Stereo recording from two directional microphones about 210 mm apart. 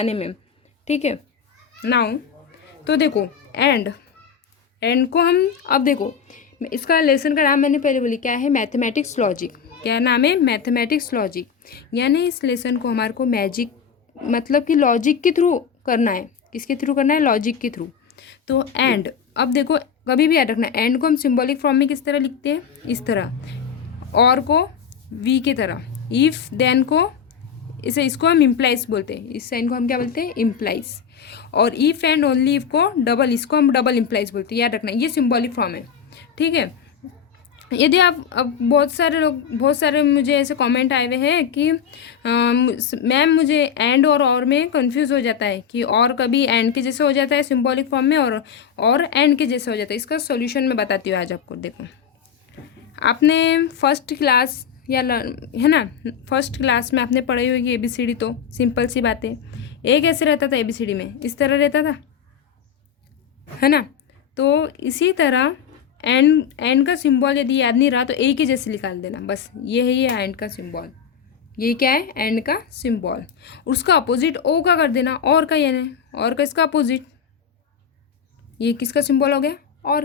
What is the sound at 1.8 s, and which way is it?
A woman's voice, 50° left (ahead or behind).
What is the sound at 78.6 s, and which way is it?
A woman's voice, 55° left (ahead or behind).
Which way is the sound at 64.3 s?
60° left (ahead or behind).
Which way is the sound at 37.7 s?
55° left (ahead or behind).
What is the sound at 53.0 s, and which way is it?
A woman's voice, 55° left (ahead or behind).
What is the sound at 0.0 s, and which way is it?
A woman's voice, 30° left (ahead or behind).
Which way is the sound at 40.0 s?
55° left (ahead or behind).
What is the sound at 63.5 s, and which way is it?
A woman's voice, 45° left (ahead or behind).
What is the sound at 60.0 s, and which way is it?
Speech, 60° left (ahead or behind).